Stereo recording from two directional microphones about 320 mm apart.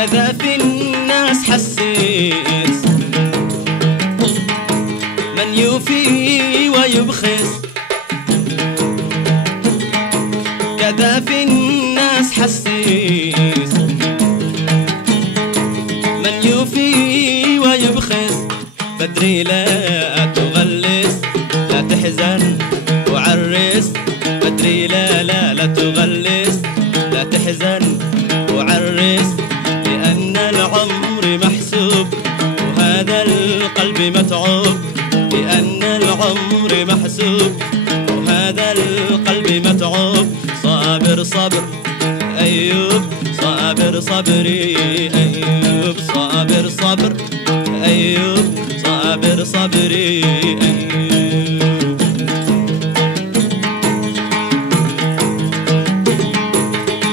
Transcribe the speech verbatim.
هذا في الناس حسيس من يوفي ويبخس، كذا في الناس حسيس من يوفي ويبخس. بدري لا تغلس لا تحزن وعرس، بدري لا لا لا تغلس لا تحزن وعرس، لأن العمر محسوب وهذا القلب متعوب، لأن العمر محسوب وهذا القلب متعوب. صابر صبر أيوب، صابر صبري أيوب، صابر صبر أيوب، صابر صبري أيوب.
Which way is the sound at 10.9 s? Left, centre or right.
Left.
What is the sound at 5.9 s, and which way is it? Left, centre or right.
Music, left.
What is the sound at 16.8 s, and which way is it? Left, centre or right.
Music, left.